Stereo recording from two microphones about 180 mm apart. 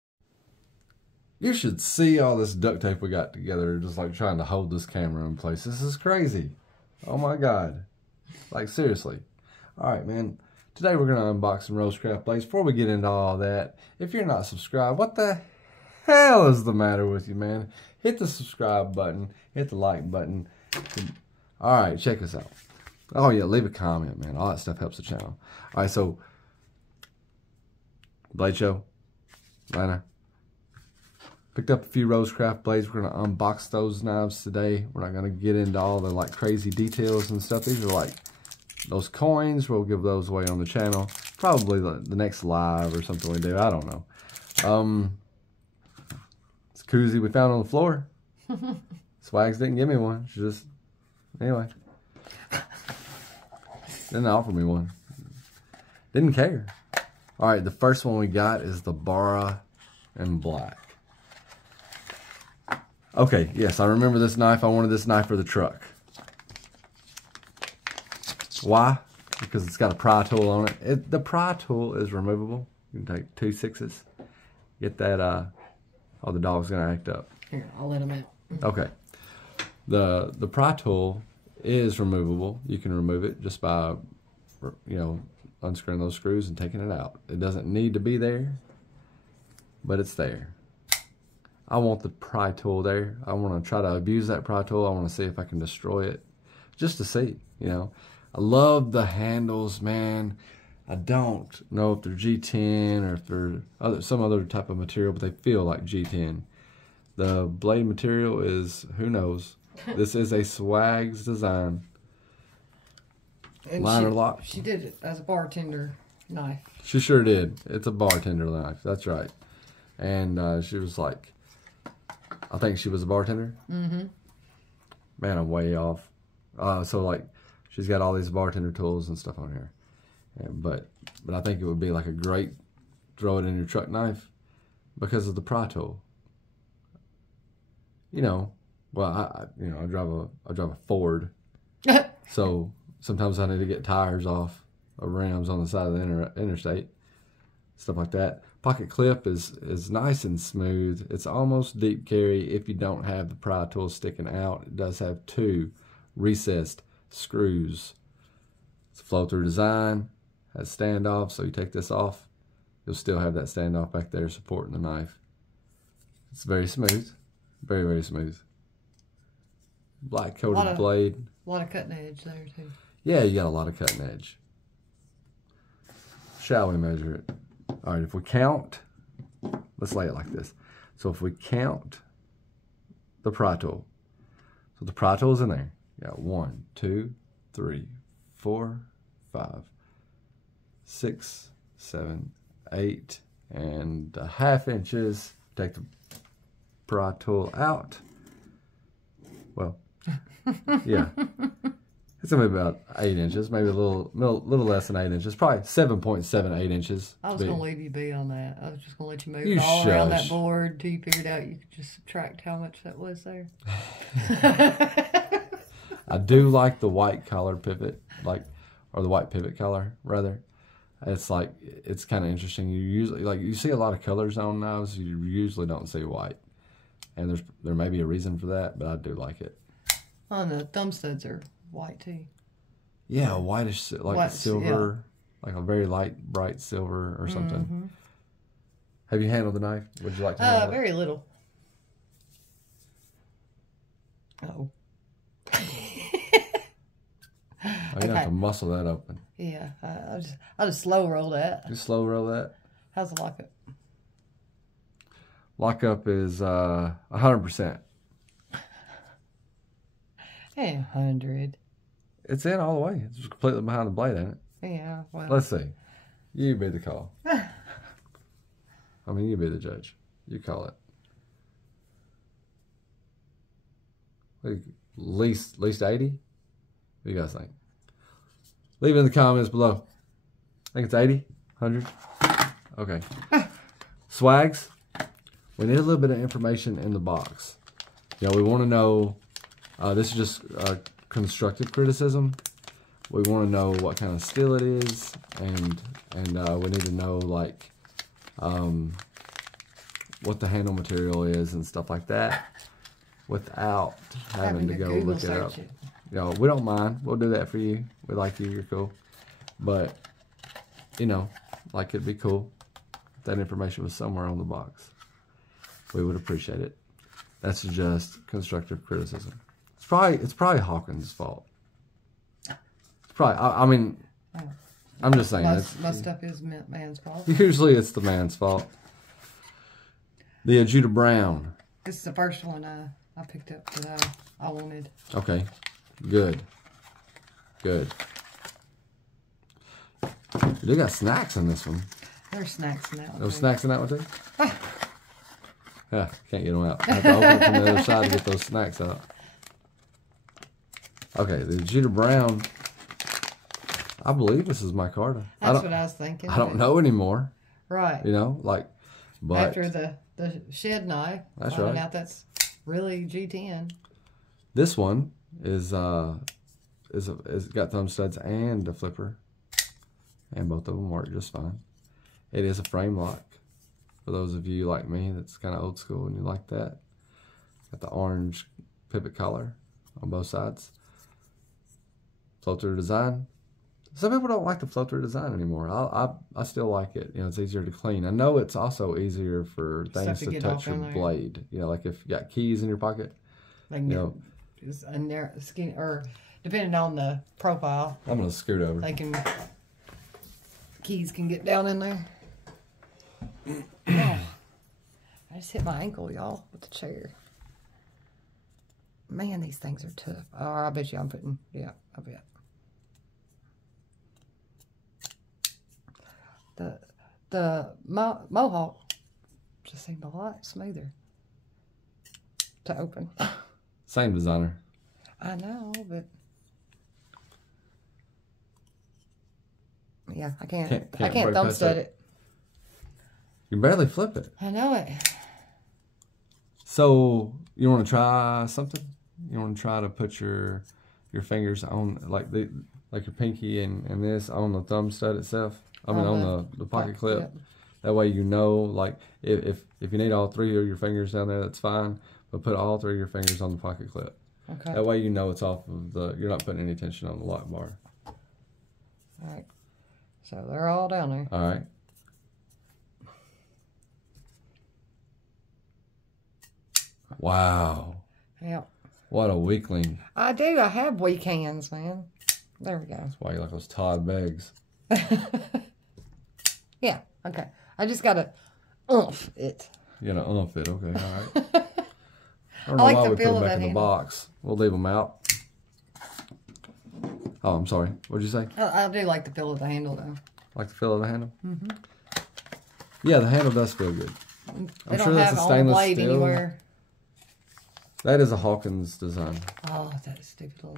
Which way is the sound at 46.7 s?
20° left (ahead or behind).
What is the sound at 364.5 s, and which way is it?
Speech, 30° left (ahead or behind).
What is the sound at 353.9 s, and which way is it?
Speech, 30° left (ahead or behind).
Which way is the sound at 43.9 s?
20° left (ahead or behind).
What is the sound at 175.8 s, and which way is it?
Writing, 20° left (ahead or behind).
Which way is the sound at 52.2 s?
55° right (ahead or behind).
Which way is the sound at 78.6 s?
20° left (ahead or behind).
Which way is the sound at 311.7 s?
25° left (ahead or behind).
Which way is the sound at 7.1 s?
25° left (ahead or behind).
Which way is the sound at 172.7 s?
25° left (ahead or behind).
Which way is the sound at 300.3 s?
30° left (ahead or behind).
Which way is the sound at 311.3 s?
Centre (ahead or behind).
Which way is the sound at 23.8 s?
25° left (ahead or behind).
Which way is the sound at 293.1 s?
35° left (ahead or behind).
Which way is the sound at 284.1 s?
10° left (ahead or behind).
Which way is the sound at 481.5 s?
35° right (ahead or behind).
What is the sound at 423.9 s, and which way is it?
Speech, 35° left (ahead or behind).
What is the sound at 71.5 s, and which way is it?
Speech, 15° left (ahead or behind).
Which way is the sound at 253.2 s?
45° right (ahead or behind).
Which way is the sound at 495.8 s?
45° right (ahead or behind).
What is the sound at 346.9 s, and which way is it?
Speech, 55° right (ahead or behind).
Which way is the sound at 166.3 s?
25° left (ahead or behind).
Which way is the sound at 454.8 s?
35° left (ahead or behind).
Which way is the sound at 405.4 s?
30° right (ahead or behind).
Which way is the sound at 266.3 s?
25° left (ahead or behind).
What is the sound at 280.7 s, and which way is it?
Speech, 20° left (ahead or behind).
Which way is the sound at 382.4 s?
30° left (ahead or behind).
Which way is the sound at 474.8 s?
35° right (ahead or behind).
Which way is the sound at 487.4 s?
35° left (ahead or behind).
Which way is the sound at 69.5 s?
15° left (ahead or behind).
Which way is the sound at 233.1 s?
35° left (ahead or behind).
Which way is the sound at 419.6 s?
35° right (ahead or behind).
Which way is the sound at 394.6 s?
40° right (ahead or behind).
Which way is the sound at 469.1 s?
30° left (ahead or behind).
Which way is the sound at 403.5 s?
50° left (ahead or behind).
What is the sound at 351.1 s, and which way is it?
Speech, 20° left (ahead or behind).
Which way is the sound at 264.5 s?
45° right (ahead or behind).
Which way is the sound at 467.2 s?
30° left (ahead or behind).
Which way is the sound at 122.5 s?
20° left (ahead or behind).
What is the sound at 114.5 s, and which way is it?
Speech, 50° right (ahead or behind).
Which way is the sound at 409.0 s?
20° right (ahead or behind).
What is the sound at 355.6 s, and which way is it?
Speech, 45° right (ahead or behind).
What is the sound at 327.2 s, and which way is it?
Speech, 25° left (ahead or behind).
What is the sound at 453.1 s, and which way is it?
Speech, 25° left (ahead or behind).